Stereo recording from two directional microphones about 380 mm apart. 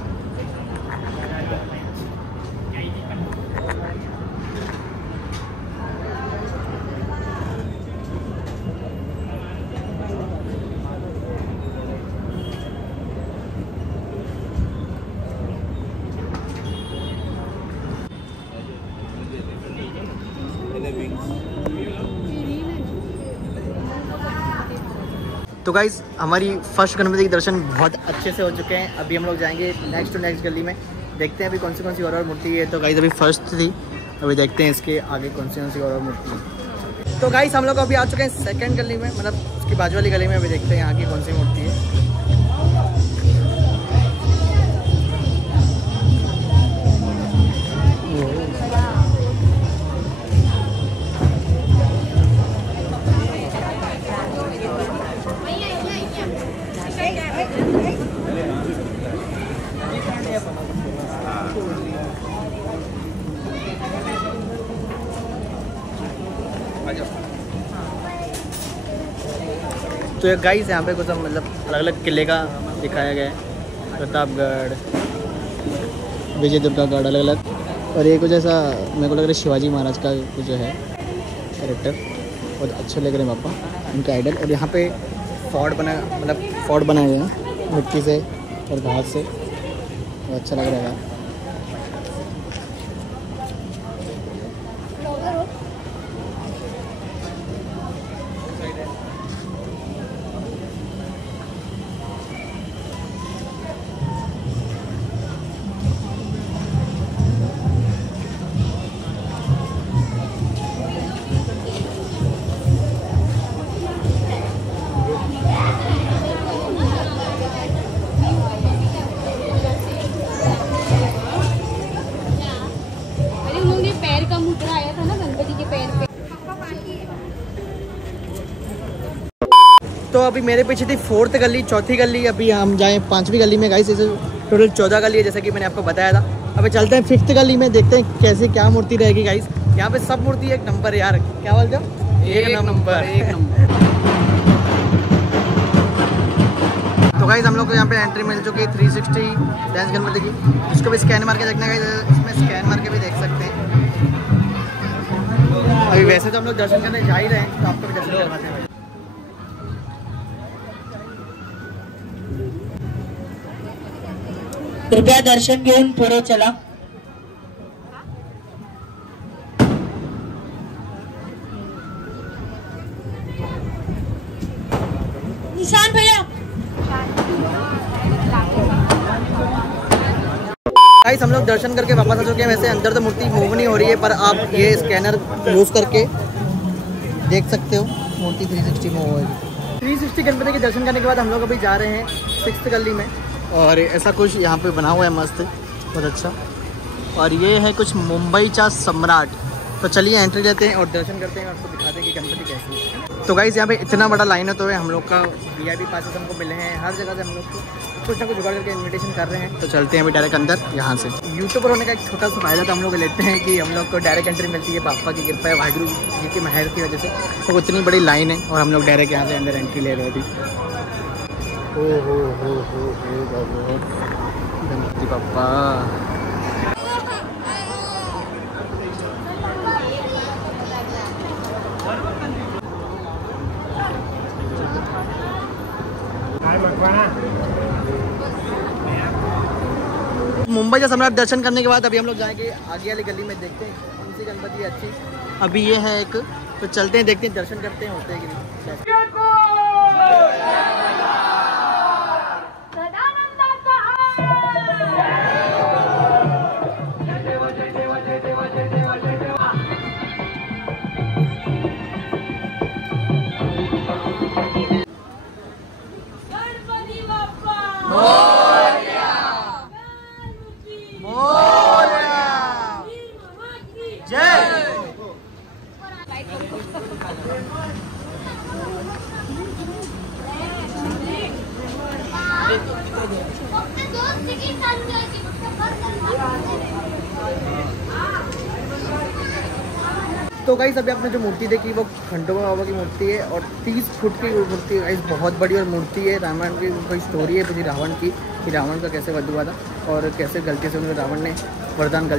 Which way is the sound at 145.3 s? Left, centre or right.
Centre.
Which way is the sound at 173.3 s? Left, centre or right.
Centre.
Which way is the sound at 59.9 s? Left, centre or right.
Centre.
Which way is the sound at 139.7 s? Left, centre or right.
Centre.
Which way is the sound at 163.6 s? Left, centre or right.
Centre.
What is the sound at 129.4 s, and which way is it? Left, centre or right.
Speech, centre.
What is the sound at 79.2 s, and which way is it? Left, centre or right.
Speech, centre.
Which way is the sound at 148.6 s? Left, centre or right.
Centre.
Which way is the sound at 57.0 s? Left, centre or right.
Centre.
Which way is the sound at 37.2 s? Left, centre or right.
Centre.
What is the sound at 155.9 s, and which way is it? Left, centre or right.
Speech, left.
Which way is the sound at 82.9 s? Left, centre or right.
Centre.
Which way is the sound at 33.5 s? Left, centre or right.
Centre.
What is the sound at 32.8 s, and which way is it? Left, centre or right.
Speech, left.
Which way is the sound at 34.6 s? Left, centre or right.
Left.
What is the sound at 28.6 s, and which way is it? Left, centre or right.
Speech, centre.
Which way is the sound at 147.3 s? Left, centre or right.
Centre.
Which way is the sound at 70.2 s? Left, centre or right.
Centre.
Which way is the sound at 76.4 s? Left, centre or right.
Centre.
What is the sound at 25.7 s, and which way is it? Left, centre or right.
Speech, centre.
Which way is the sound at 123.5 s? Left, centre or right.
Centre.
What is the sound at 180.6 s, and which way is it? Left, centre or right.
Speech, centre.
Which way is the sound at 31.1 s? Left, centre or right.
Centre.